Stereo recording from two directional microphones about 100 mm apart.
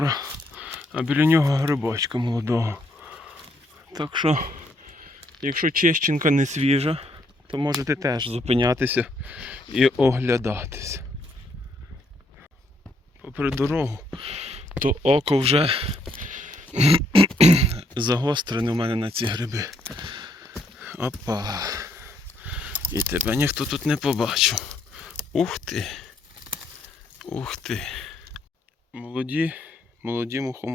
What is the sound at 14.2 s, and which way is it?
Speech, 90° right.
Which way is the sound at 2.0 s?
45° right (ahead or behind).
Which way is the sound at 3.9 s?
50° right (ahead or behind).